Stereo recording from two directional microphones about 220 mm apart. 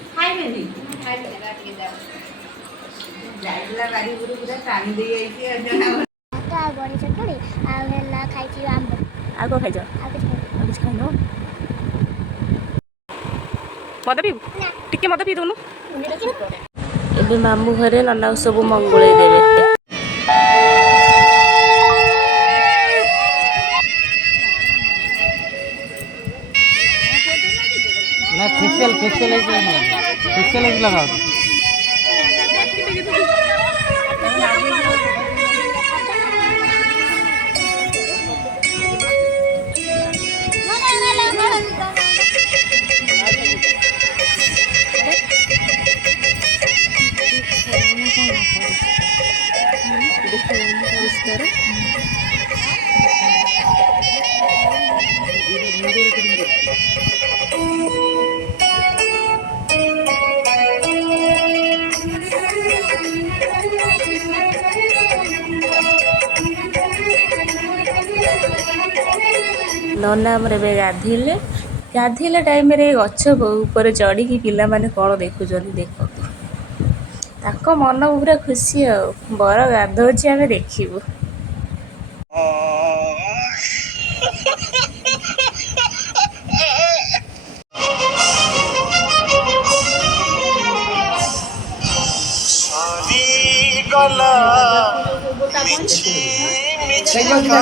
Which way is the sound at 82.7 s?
30° right (ahead or behind).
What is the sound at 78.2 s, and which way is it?
A woman's voice, 15° right (ahead or behind).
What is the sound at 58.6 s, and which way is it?
Music, 50° right (ahead or behind).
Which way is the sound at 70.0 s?
15° right (ahead or behind).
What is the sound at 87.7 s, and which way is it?
Music, centre (ahead or behind).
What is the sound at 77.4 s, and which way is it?
Speech, 15° right (ahead or behind).